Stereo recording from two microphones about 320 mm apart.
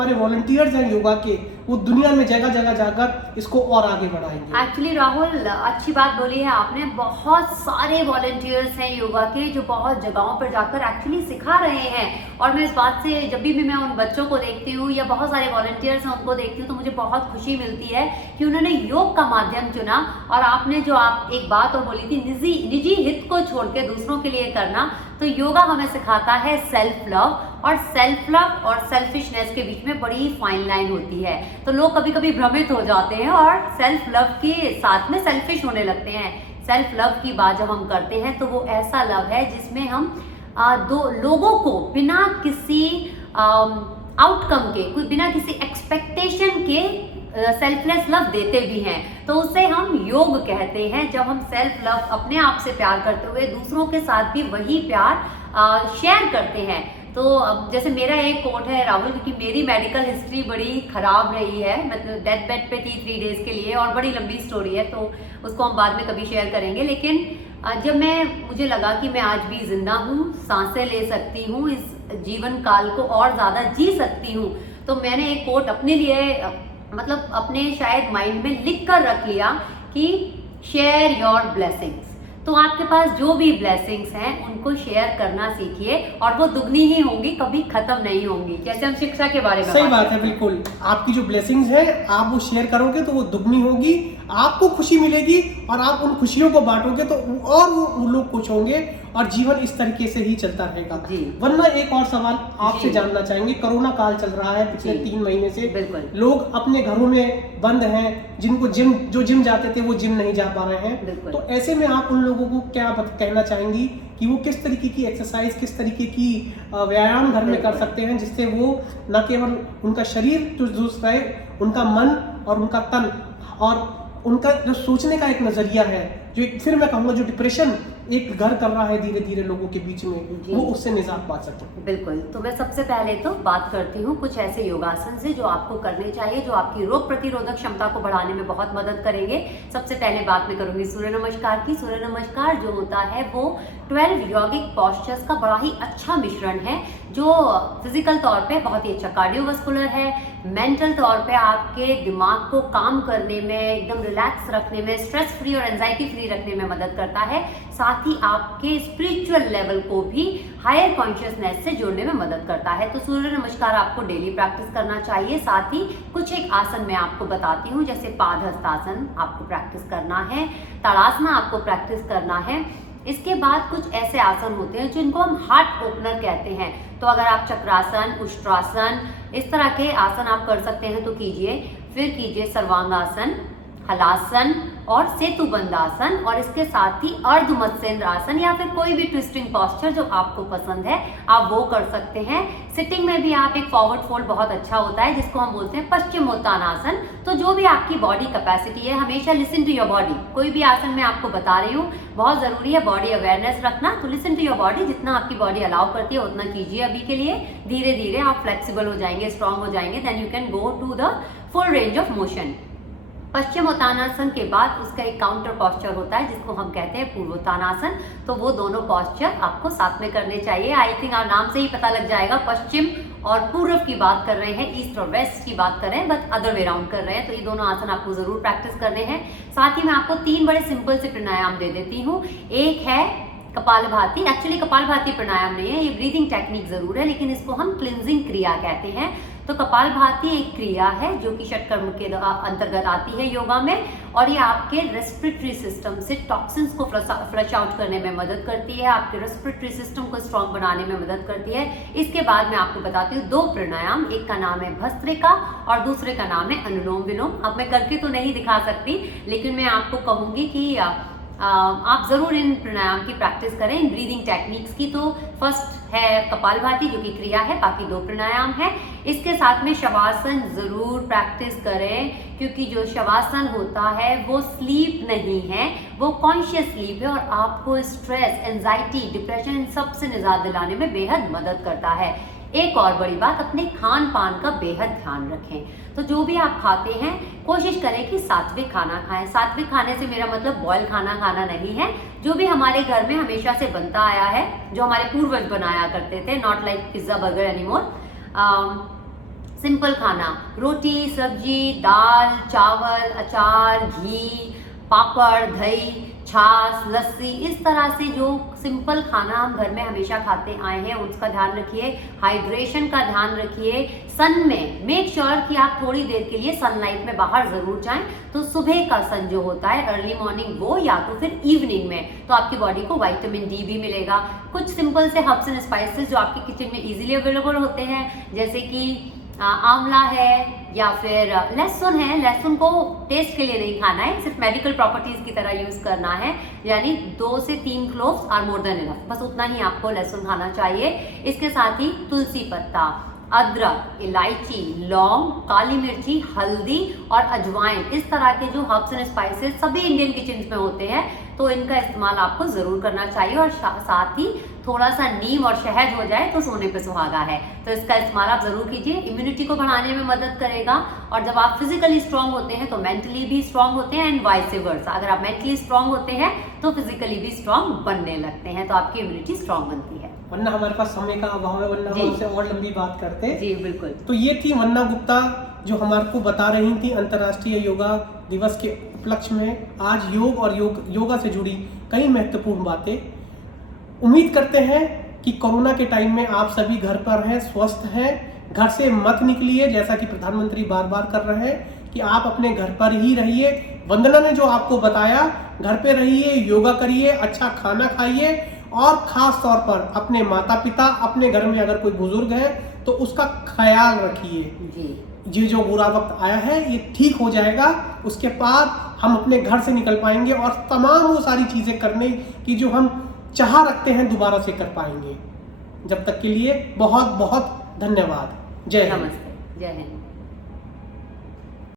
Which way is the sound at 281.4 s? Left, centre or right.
Centre.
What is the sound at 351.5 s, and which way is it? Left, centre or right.
A woman's voice, centre.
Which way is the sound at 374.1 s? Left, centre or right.
Centre.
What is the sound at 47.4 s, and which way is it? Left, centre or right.
A woman's voice, centre.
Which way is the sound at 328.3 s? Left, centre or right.
Centre.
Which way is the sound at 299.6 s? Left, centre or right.
Centre.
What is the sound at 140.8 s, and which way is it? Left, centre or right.
A woman's voice, centre.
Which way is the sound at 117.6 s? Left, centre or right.
Centre.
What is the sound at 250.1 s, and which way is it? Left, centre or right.
A woman's voice, centre.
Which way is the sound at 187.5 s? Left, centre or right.
Centre.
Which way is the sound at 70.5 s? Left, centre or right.
Centre.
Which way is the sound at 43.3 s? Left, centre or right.
Centre.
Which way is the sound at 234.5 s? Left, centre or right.
Centre.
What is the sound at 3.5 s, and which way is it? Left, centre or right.
A man's voice, centre.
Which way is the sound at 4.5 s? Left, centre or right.
Centre.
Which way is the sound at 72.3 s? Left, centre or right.
Centre.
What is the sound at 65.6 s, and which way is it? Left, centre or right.
A woman's voice, centre.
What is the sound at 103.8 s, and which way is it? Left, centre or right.
A woman's voice, centre.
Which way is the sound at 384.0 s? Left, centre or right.
Centre.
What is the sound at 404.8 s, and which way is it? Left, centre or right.
A woman's voice, centre.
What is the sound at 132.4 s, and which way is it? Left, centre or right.
A woman's voice, centre.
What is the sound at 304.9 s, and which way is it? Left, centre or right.
A woman's voice, centre.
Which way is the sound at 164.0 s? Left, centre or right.
Centre.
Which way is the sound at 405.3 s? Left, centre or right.
Centre.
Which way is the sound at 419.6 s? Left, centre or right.
Centre.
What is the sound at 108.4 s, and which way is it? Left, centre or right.
A woman's voice, centre.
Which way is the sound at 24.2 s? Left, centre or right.
Centre.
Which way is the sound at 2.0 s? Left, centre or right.
Centre.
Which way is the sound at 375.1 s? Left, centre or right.
Centre.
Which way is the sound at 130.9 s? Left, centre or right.
Centre.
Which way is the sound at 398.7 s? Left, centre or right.
Centre.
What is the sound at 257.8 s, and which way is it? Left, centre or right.
A woman's voice, centre.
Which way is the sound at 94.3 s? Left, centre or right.
Centre.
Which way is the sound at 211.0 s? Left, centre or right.
Centre.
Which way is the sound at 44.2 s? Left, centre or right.
Centre.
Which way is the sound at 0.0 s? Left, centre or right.
Centre.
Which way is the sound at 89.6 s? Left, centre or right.
Centre.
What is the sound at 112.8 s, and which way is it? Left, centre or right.
A woman's voice, centre.